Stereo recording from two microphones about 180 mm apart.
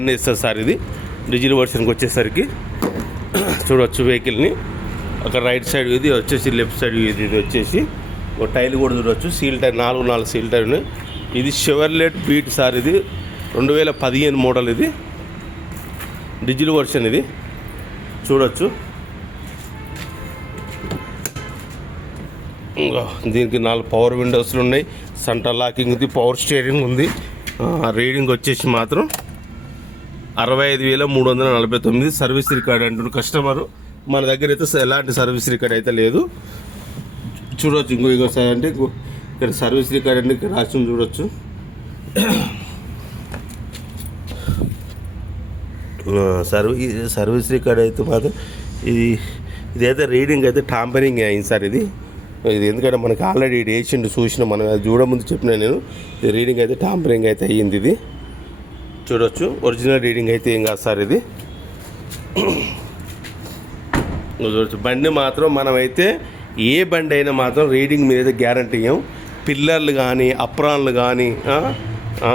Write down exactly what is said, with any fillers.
ఇస్తుంది సార్. ఇది డీజిల్ వర్షన్కి వచ్చేసరికి చూడవచ్చు వెహికల్ని. అక్కడ రైట్ సైడ్ ఇది వచ్చేసి లెఫ్ట్ సైడ్ ఇది ఇది వచ్చేసి ఒక టైర్ కూడా చూడవచ్చు. సీల్ టైర్ నాలుగు నాలుగు సీల్ టైర్ ఉన్నాయి. ఇది షెవర్లెట్ బీట్ సార్. ఇది రెండు వేల పదిహేను మోడల్. ఇది డీజిల్ వర్షన్. ఇది చూడవచ్చు. దీనికి నాలుగు పవర్ విండోస్లు ఉన్నాయి. సెంటర్ లాకింగ్ ఉంది, పవర్ స్టీరింగ్ ఉంది. రీడింగ్ వచ్చేసి మాత్రం అరవై ఐదు వేల మూడు వందల నలభై తొమ్మిది సర్వీస్ రికార్డ్ అంటున్న కస్టమరు. మన దగ్గర అయితే ఎలాంటి సర్వీస్ రికార్డ్ అయితే లేదు. చూడవచ్చు. ఇంకో ఇంకో సార్ అంటే ఇక్కడ సర్వీస్ రికార్డ్ అంటే ఇక్కడ రాసి చూడవచ్చు. సర్వీ సర్వీస్ రికార్డ్ అయితే మాత్రం ఇది ఇదైతే రీడింగ్ అయితే టాంపరింగ్ అయింది సార్. ఇది ఇది ఎందుకంటే మనకి ఆల్రెడీ ఇది వేసిండు చూసిన, మనం అది చూడముందు చెప్పినా నేను. ఇది రీడింగ్ అయితే టాంపరింగ్ అయితే అయ్యింది. ఇది చూడవచ్చు. ఒరిజినల్ రీడింగ్ అయితే ఏం కాదు సార్. ఇది చూడవచ్చు. బండి మాత్రం మనమైతే ఏ బండి అయినా మాత్రం రీడింగ్ మీద అయితే గ్యారంటీ ఇవ్వం. పిల్లర్లు కానీ అప్రాన్లు కానీ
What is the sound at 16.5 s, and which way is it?
Speech, 10° right (ahead or behind).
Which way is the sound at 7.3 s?
15° left (ahead or behind).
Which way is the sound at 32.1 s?
20° right (ahead or behind).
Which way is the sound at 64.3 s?
5° left (ahead or behind).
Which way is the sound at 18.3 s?
15° right (ahead or behind).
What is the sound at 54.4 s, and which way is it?
Speech, 25° right (ahead or behind).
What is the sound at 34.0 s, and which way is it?
A man's voice, 25° right (ahead or behind).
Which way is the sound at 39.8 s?
20° left (ahead or behind).